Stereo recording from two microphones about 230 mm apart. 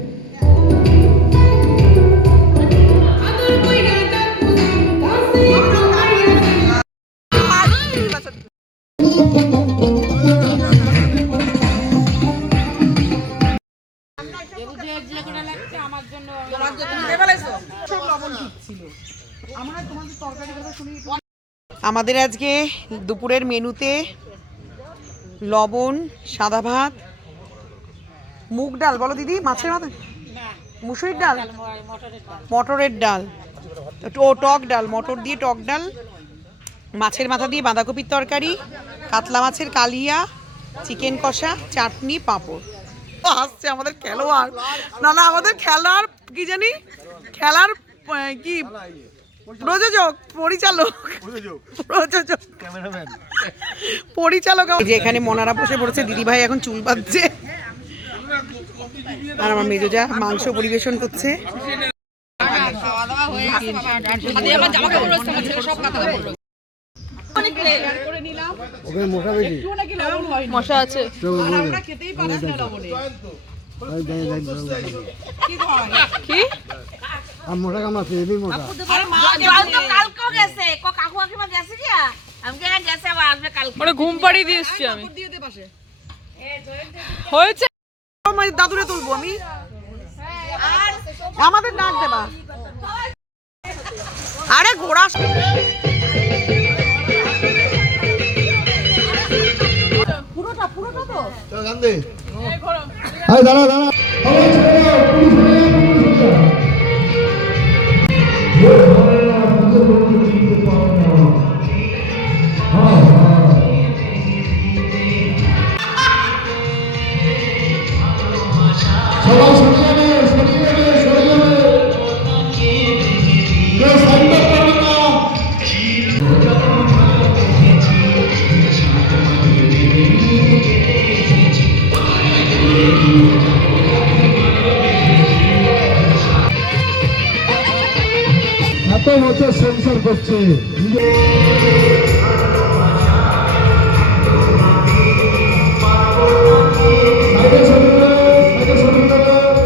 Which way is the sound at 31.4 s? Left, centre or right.
Right.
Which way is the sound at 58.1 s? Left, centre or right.
Right.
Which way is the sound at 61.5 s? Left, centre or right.
Right.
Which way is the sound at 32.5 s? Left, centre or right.
Centre.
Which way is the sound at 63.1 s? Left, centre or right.
Right.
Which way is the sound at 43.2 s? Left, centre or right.
Centre.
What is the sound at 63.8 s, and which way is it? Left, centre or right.
Speech, right.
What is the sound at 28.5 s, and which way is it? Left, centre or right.
Speech, centre.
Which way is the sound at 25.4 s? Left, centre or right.
Centre.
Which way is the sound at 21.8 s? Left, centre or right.
Centre.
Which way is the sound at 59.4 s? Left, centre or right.
Centre.